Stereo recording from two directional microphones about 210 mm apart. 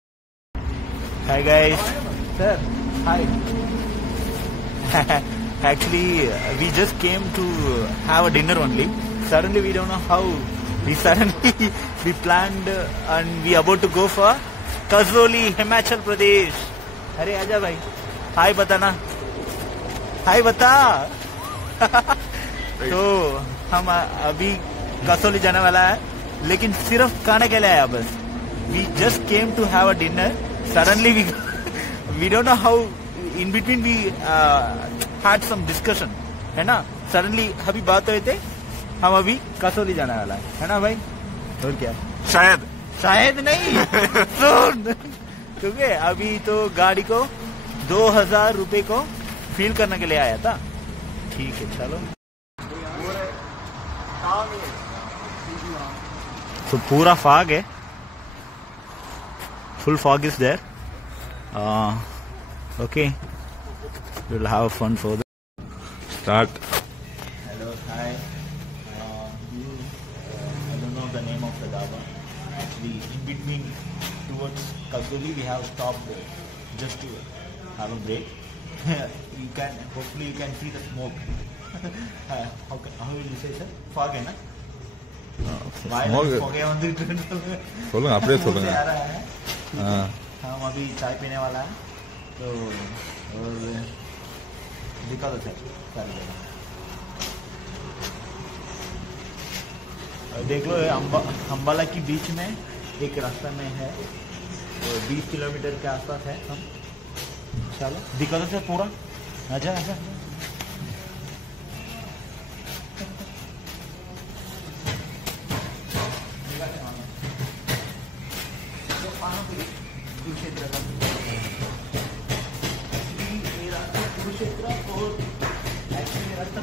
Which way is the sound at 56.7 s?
Centre (ahead or behind).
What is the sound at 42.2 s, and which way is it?
A man's voice, 10° right (ahead or behind).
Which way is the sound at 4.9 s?
15° left (ahead or behind).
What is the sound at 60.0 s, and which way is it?
Speech, 5° left (ahead or behind).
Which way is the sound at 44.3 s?
10° left (ahead or behind).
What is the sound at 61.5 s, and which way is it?
Speech, centre (ahead or behind).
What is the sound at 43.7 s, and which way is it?
Speech, 15° right (ahead or behind).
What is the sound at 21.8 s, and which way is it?
A man's voice, 10° left (ahead or behind).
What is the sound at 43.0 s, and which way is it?
Speech, 10° left (ahead or behind).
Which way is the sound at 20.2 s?
15° left (ahead or behind).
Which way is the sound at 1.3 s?
15° left (ahead or behind).